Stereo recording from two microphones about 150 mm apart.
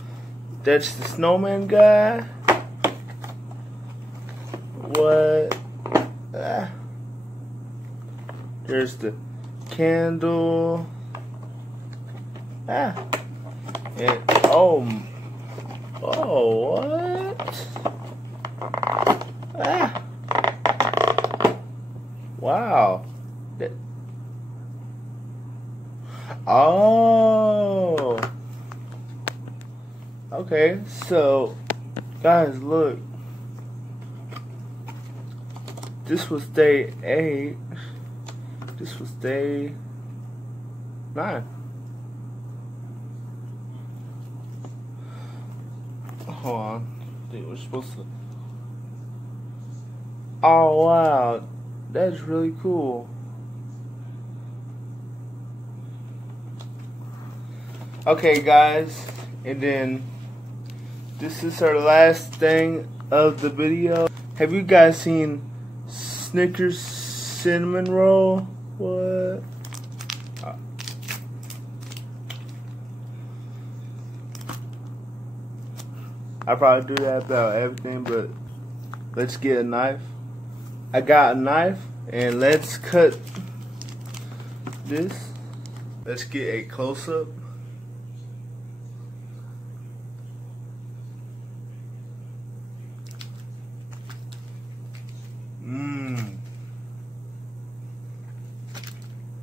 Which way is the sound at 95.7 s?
10° right (ahead or behind).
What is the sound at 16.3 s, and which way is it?
Speech, centre (ahead or behind).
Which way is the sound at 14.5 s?
Centre (ahead or behind).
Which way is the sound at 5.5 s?
20° right (ahead or behind).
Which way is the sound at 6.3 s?
Centre (ahead or behind).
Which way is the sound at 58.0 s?
5° left (ahead or behind).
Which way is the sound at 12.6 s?
Centre (ahead or behind).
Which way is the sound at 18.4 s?
25° right (ahead or behind).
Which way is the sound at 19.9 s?
25° right (ahead or behind).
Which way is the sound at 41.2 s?
Centre (ahead or behind).